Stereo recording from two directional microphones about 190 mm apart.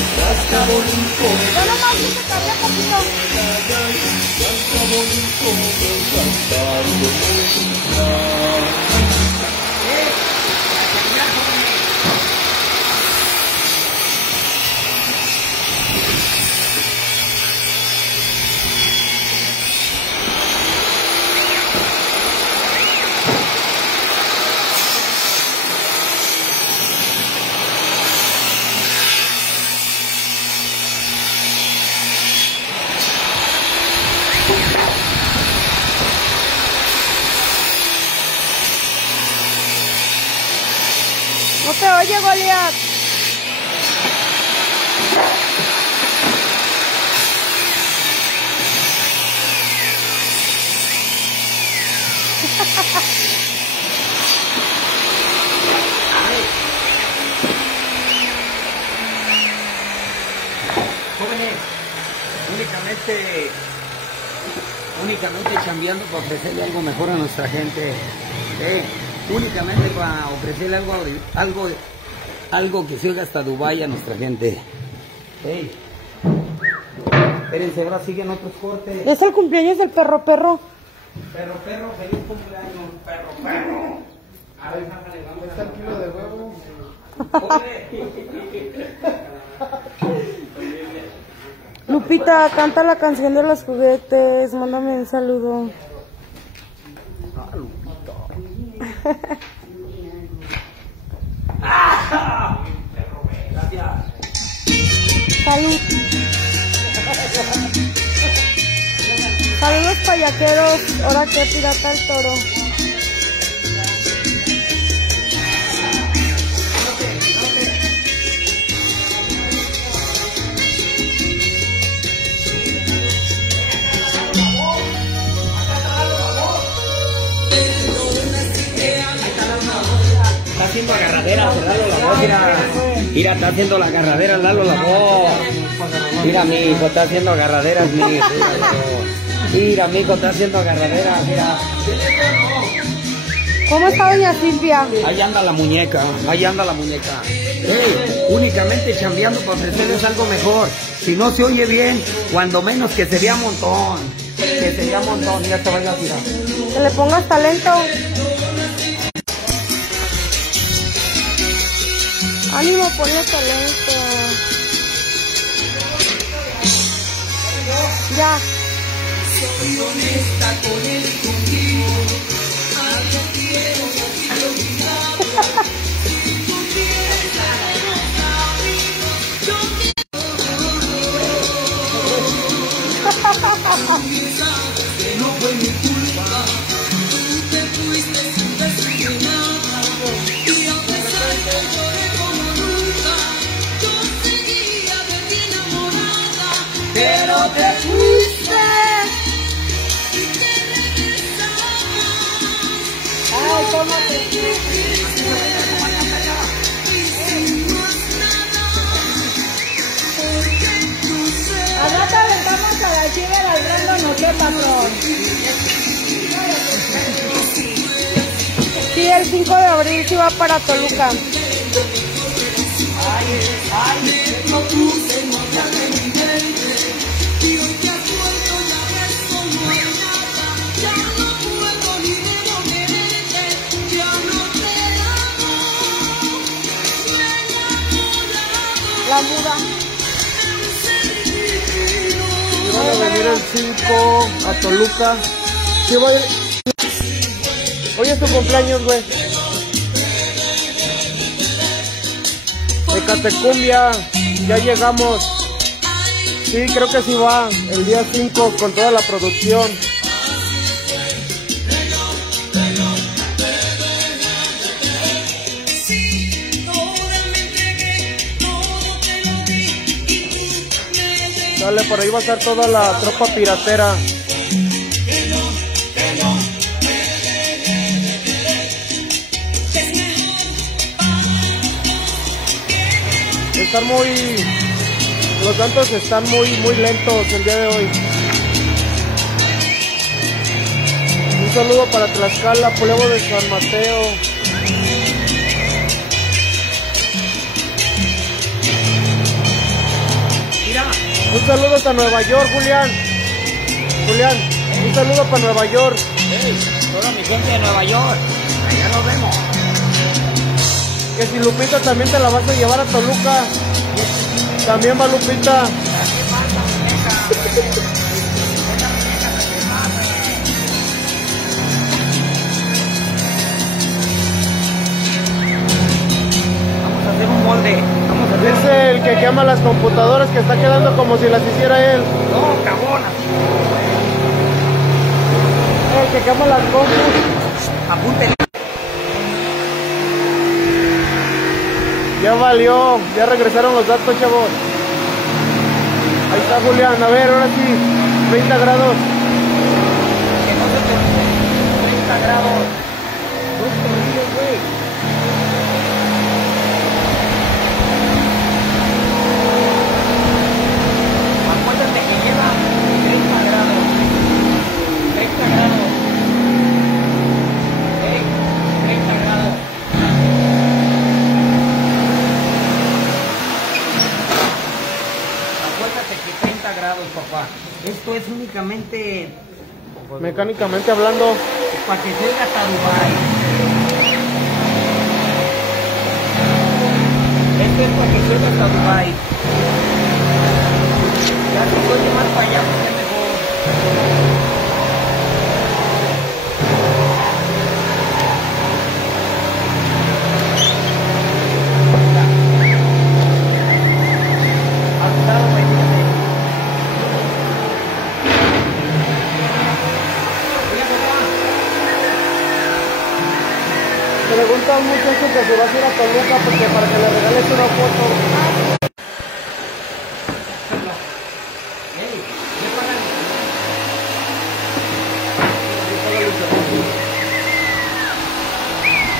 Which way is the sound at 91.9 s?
15° left (ahead or behind).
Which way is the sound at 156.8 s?
5° left (ahead or behind).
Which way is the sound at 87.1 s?
20° right (ahead or behind).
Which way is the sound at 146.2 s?
20° right (ahead or behind).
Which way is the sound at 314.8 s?
Centre (ahead or behind).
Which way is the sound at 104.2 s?
20° right (ahead or behind).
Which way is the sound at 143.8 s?
5° right (ahead or behind).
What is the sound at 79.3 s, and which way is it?
Speech, 35° right (ahead or behind).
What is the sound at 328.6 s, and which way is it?
Speech, 5° left (ahead or behind).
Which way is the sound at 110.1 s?
20° left (ahead or behind).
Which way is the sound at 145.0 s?
35° right (ahead or behind).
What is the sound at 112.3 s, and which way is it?
Music, 20° right (ahead or behind).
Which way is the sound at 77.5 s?
20° right (ahead or behind).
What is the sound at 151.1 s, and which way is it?
Speech, 20° right (ahead or behind).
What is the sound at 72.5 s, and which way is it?
Speech, 30° right (ahead or behind).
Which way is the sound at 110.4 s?
15° left (ahead or behind).